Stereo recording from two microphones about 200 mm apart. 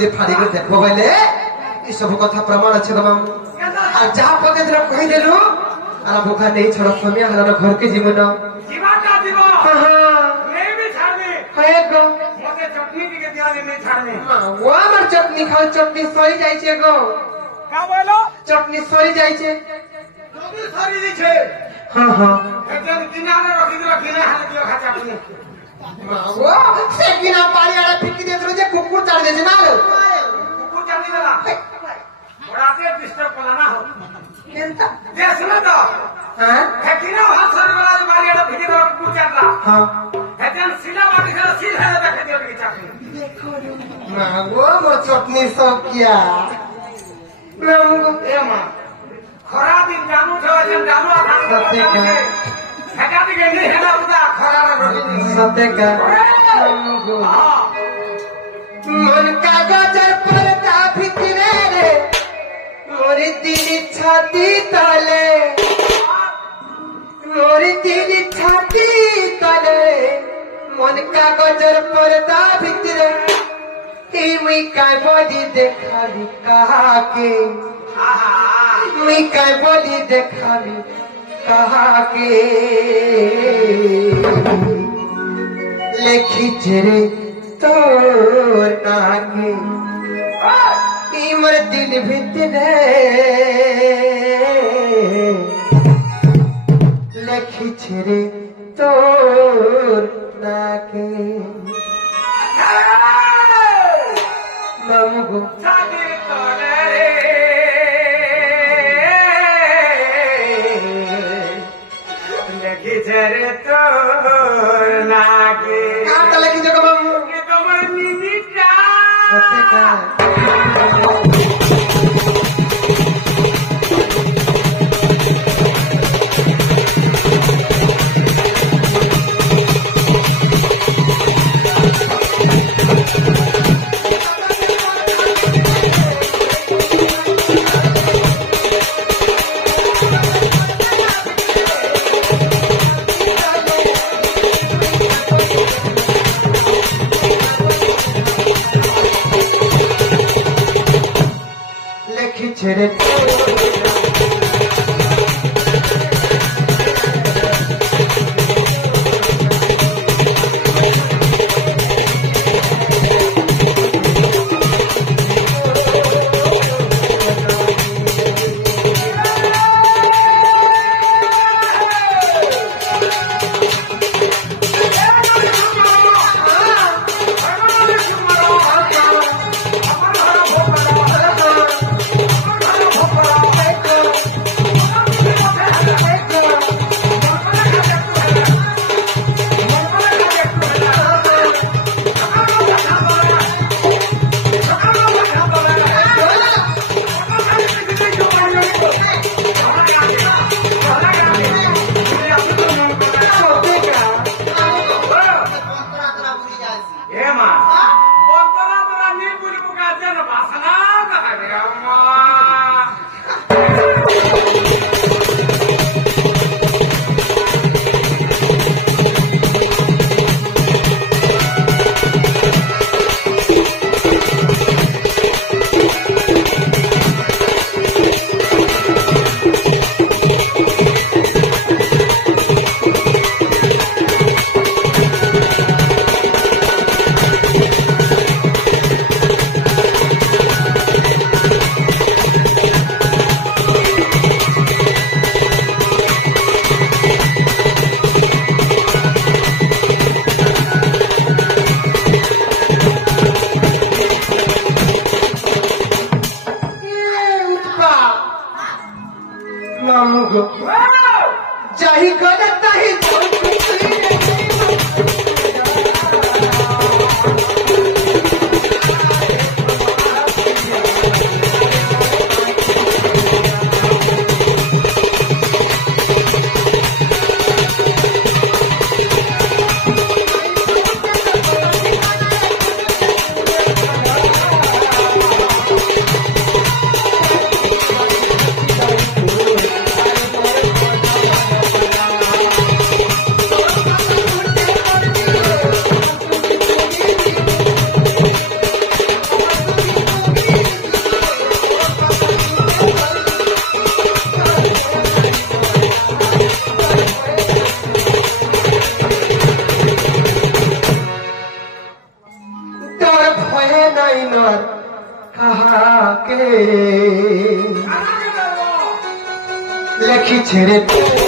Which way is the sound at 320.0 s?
50° right (ahead or behind).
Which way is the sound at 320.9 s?
30° left (ahead or behind).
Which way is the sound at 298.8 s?
35° left (ahead or behind).